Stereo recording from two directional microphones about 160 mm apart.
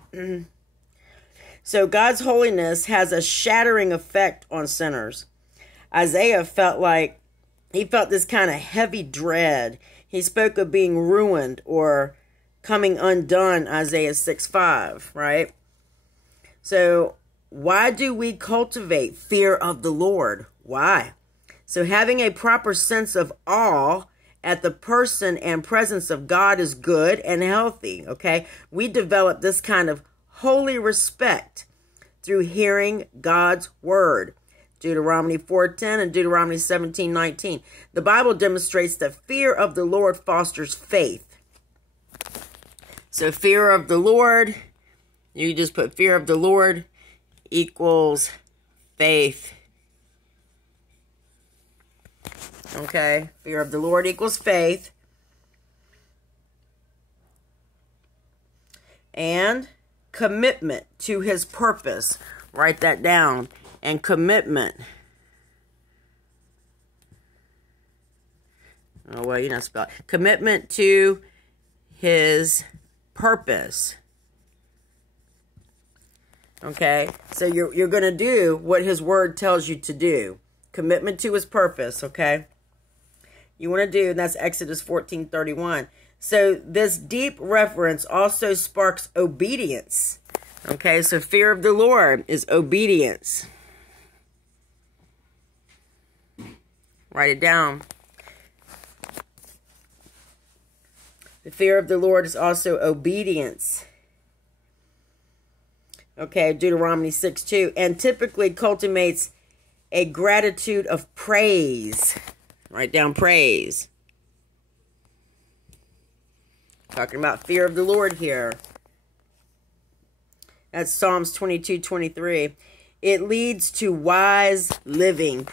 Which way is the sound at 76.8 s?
15° right (ahead or behind).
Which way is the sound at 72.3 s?
30° right (ahead or behind).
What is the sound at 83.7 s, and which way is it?
Speech, centre (ahead or behind).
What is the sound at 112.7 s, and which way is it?
Speech, 40° right (ahead or behind).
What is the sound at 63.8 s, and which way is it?
Speech, 20° right (ahead or behind).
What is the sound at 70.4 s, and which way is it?
Speech, 35° right (ahead or behind).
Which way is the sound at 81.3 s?
Centre (ahead or behind).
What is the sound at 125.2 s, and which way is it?
Speech, 30° right (ahead or behind).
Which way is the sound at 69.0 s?
20° right (ahead or behind).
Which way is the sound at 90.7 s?
25° right (ahead or behind).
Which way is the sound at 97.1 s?
20° right (ahead or behind).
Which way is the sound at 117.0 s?
20° right (ahead or behind).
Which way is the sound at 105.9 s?
Centre (ahead or behind).